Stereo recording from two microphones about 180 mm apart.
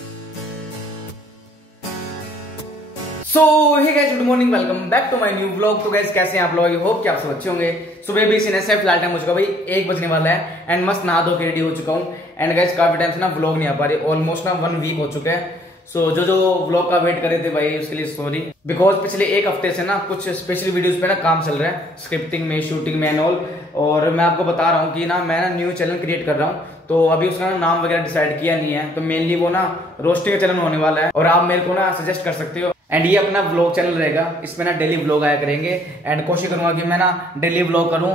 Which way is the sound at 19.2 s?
10° left (ahead or behind).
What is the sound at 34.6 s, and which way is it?
Speech, 10° right (ahead or behind).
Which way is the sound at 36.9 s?
10° right (ahead or behind).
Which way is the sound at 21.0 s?
5° left (ahead or behind).